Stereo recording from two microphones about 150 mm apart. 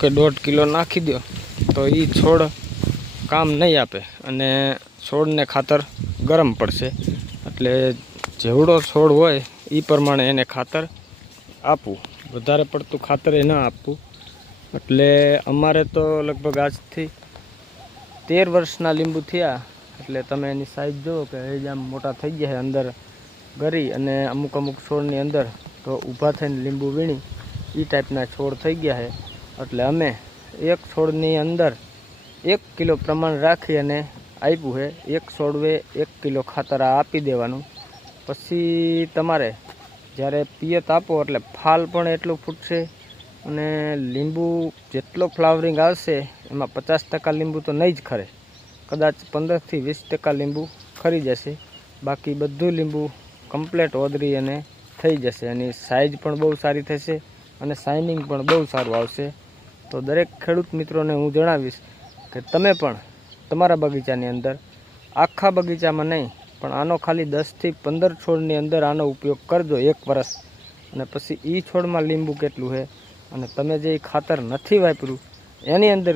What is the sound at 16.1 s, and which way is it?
Speech, 5° left (ahead or behind).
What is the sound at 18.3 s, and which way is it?
Speech, 10° right (ahead or behind).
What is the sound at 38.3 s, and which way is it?
Speech, 15° right (ahead or behind).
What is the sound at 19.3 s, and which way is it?
Speech, 10° right (ahead or behind).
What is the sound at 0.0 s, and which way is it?
Speech, 25° right (ahead or behind).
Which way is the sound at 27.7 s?
15° right (ahead or behind).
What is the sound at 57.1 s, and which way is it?
Speech, 15° right (ahead or behind).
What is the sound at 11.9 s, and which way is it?
Speech, 40° left (ahead or behind).